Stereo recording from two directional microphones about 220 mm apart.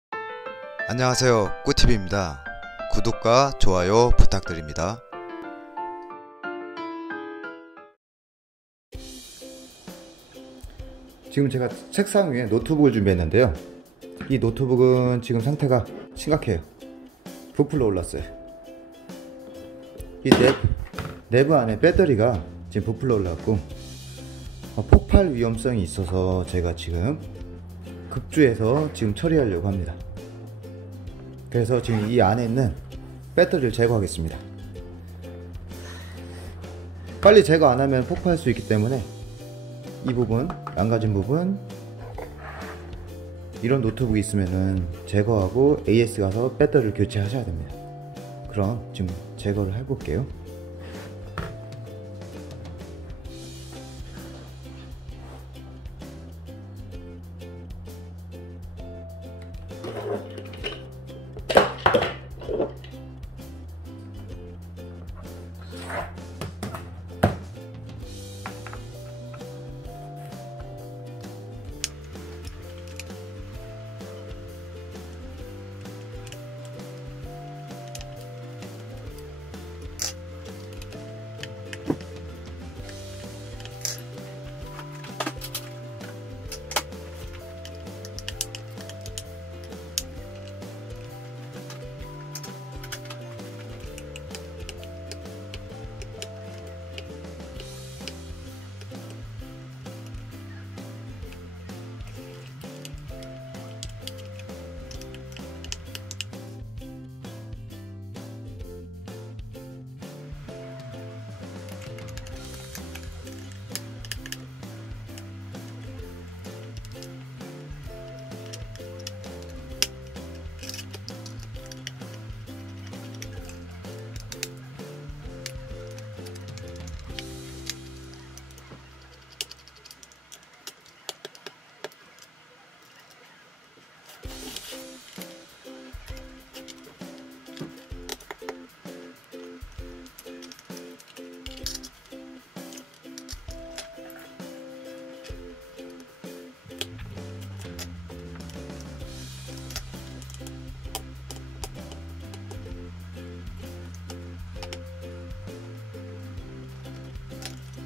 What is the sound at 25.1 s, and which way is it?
Speech, 40° right (ahead or behind).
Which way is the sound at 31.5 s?
35° right (ahead or behind).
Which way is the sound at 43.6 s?
35° right (ahead or behind).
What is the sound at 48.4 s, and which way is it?
Speech, 35° right (ahead or behind).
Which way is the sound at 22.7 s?
35° right (ahead or behind).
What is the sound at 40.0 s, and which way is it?
Speech, 35° right (ahead or behind).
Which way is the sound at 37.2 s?
35° right (ahead or behind).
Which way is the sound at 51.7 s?
Centre (ahead or behind).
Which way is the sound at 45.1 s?
35° right (ahead or behind).